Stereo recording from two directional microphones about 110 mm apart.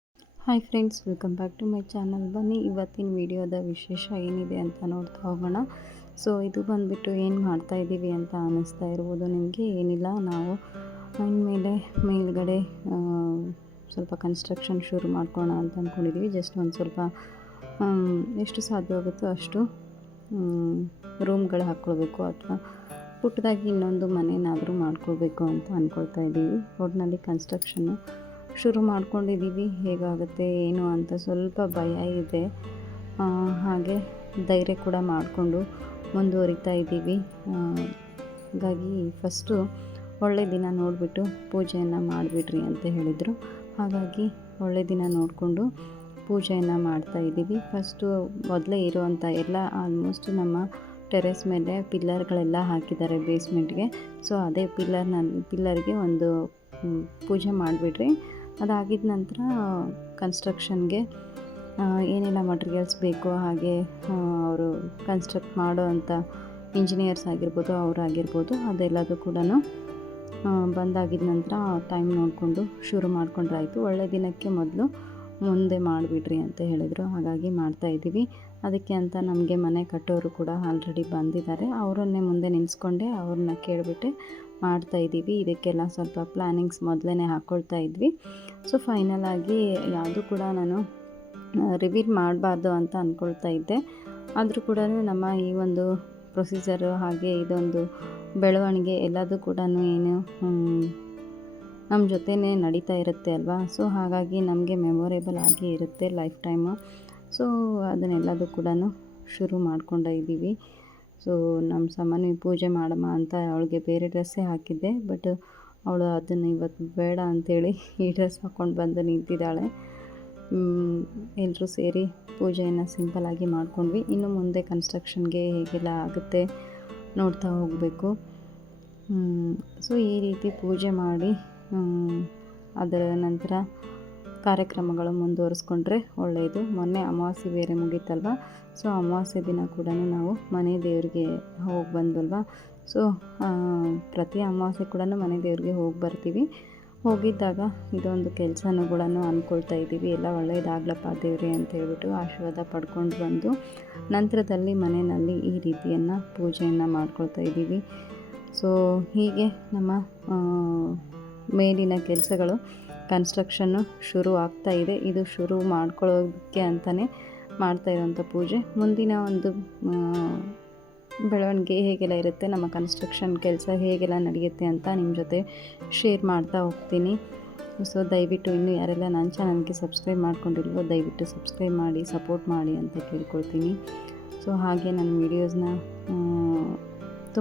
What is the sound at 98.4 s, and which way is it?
Speech, 25° left (ahead or behind).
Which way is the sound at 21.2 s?
20° left (ahead or behind).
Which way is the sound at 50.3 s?
5° left (ahead or behind).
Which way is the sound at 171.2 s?
30° left (ahead or behind).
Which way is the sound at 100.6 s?
Centre (ahead or behind).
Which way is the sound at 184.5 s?
35° left (ahead or behind).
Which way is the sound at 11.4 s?
30° left (ahead or behind).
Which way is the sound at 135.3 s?
35° left (ahead or behind).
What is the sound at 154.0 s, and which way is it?
Speech, 30° left (ahead or behind).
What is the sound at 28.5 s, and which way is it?
A woman's voice, 30° left (ahead or behind).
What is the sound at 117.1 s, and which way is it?
Speech, 25° left (ahead or behind).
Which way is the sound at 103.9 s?
30° left (ahead or behind).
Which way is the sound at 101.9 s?
25° left (ahead or behind).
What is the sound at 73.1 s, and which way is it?
Speech, 25° left (ahead or behind).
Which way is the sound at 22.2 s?
15° left (ahead or behind).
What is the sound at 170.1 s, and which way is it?
Speech, centre (ahead or behind).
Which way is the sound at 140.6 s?
30° left (ahead or behind).